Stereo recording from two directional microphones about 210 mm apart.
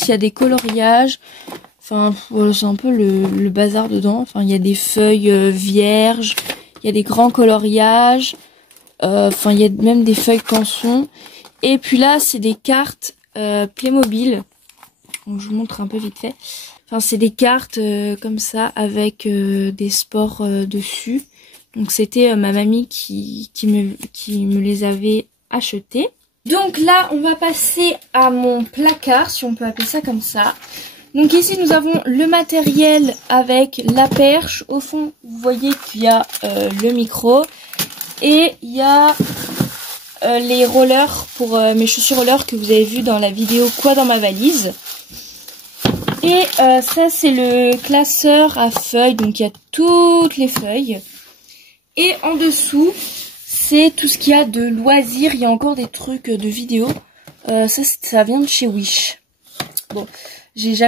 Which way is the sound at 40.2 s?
30° right (ahead or behind).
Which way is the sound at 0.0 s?
45° left (ahead or behind).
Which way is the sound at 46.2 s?
30° right (ahead or behind).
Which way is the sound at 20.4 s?
35° left (ahead or behind).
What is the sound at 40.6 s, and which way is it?
Speech, 35° right (ahead or behind).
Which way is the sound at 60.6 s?
45° right (ahead or behind).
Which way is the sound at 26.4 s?
40° right (ahead or behind).